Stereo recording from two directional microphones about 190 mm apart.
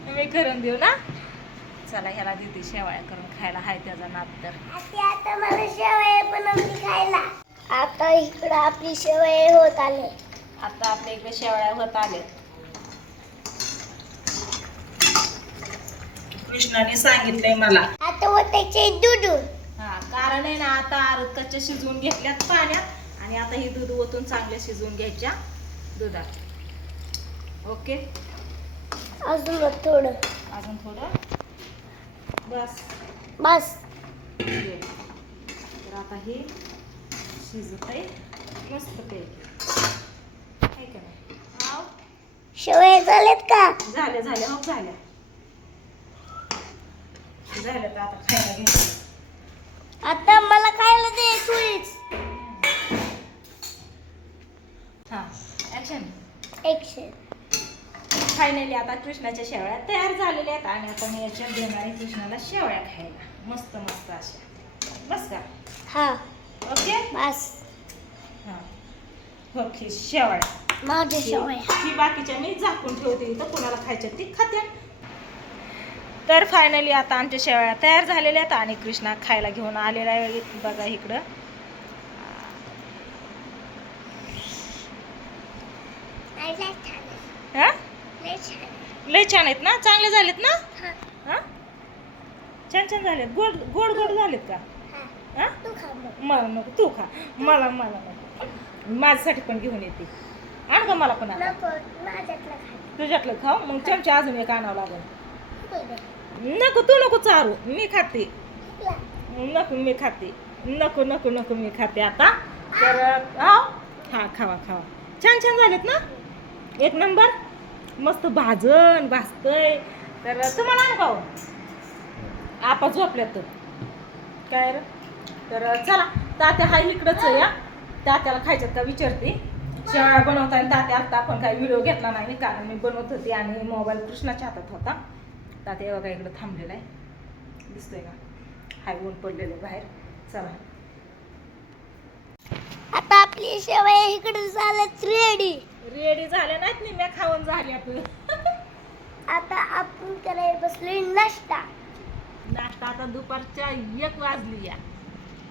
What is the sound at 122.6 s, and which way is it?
A woman's voice, 30° right (ahead or behind).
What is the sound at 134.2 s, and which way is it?
A woman's voice, 20° right (ahead or behind).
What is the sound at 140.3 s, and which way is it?
A woman's voice, 15° right (ahead or behind).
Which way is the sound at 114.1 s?
65° right (ahead or behind).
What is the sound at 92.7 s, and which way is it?
A woman's voice, 45° right (ahead or behind).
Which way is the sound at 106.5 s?
40° right (ahead or behind).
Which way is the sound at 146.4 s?
35° right (ahead or behind).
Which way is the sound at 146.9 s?
15° right (ahead or behind).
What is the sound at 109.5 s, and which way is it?
A woman's voice, 40° right (ahead or behind).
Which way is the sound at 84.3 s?
25° right (ahead or behind).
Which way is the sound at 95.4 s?
45° right (ahead or behind).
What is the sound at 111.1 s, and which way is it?
A woman's voice, 40° right (ahead or behind).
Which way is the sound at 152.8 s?
15° right (ahead or behind).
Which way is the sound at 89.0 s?
40° right (ahead or behind).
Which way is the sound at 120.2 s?
5° right (ahead or behind).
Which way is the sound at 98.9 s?
30° right (ahead or behind).